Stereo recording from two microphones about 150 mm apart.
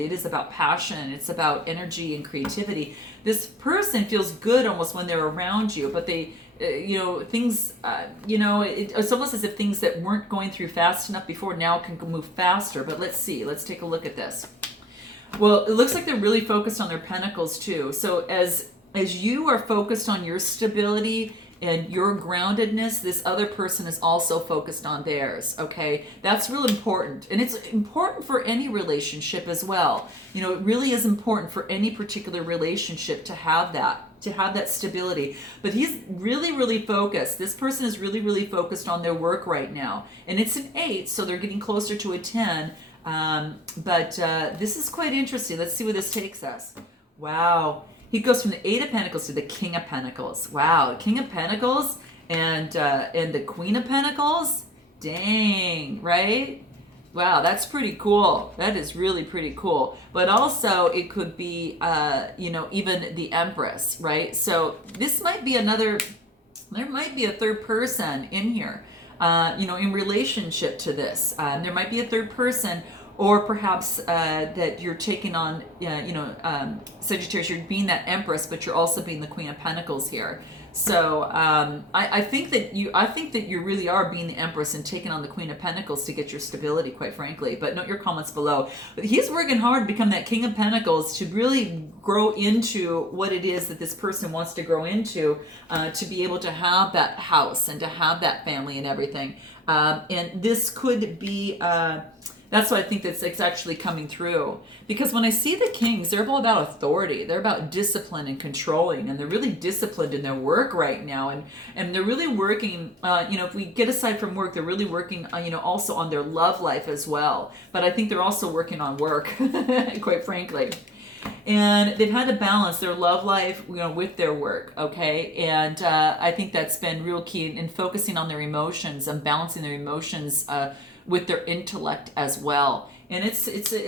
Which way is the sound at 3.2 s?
25° right (ahead or behind).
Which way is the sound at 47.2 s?
25° right (ahead or behind).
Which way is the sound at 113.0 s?
25° right (ahead or behind).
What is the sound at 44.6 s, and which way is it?
Speech, 25° right (ahead or behind).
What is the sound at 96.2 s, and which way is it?
Speech, 25° right (ahead or behind).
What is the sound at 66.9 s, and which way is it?
Speech, 25° right (ahead or behind).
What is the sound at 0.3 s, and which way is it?
Speech, 25° right (ahead or behind).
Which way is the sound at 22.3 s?
30° right (ahead or behind).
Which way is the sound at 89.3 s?
25° right (ahead or behind).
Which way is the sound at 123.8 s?
25° right (ahead or behind).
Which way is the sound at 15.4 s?
25° right (ahead or behind).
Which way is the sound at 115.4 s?
20° right (ahead or behind).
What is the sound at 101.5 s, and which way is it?
Speech, 25° right (ahead or behind).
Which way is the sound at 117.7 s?
25° right (ahead or behind).